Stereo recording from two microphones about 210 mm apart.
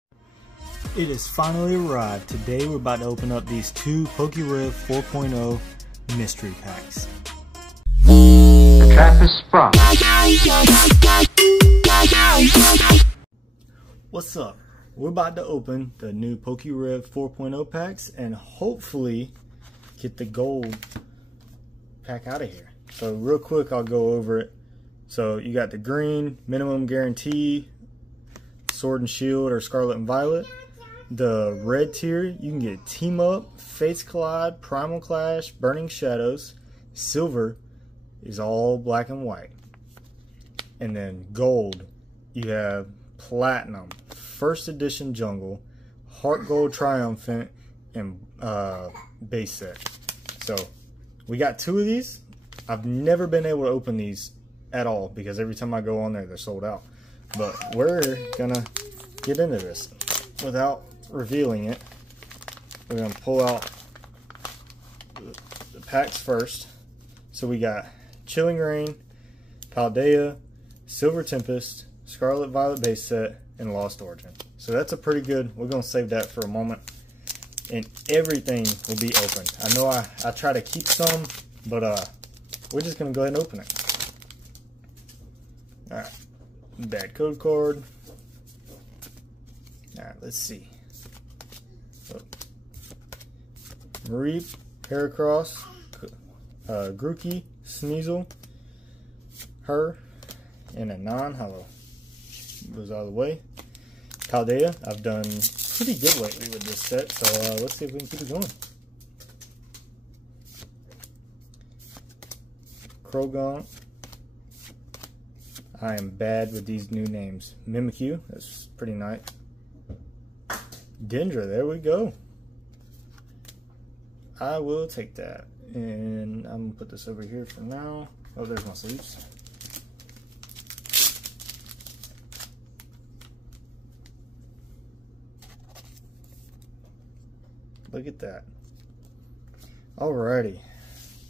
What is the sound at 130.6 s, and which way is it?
Tearing, 55° right (ahead or behind).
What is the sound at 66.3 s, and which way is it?
Speech, centre (ahead or behind).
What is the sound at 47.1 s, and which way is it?
Speech, centre (ahead or behind).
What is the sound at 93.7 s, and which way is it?
Shuffling cards, 5° left (ahead or behind).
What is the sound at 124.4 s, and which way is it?
Speech, 5° right (ahead or behind).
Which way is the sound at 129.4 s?
45° right (ahead or behind).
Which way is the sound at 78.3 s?
Centre (ahead or behind).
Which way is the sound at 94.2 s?
5° right (ahead or behind).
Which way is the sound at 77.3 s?
10° right (ahead or behind).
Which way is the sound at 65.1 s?
20° left (ahead or behind).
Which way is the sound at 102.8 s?
5° right (ahead or behind).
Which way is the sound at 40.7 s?
5° right (ahead or behind).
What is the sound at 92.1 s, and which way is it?
Speech, centre (ahead or behind).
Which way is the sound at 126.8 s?
20° right (ahead or behind).